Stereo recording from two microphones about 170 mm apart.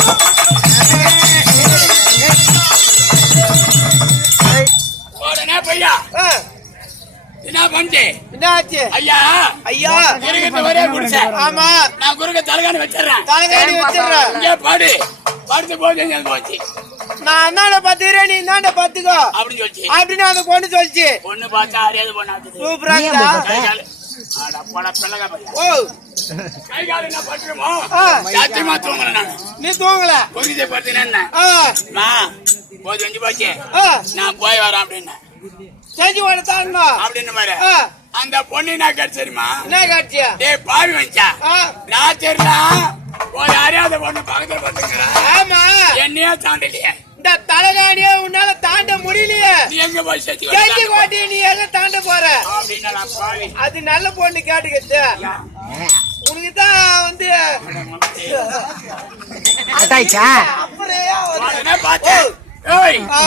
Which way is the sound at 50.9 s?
50° left (ahead or behind).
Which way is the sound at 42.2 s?
20° left (ahead or behind).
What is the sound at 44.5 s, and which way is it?
Speech, 25° left (ahead or behind).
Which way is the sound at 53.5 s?
55° left (ahead or behind).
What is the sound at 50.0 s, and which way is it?
A man's voice, 35° left (ahead or behind).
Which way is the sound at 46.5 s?
50° left (ahead or behind).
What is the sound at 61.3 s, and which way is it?
Speech, 25° left (ahead or behind).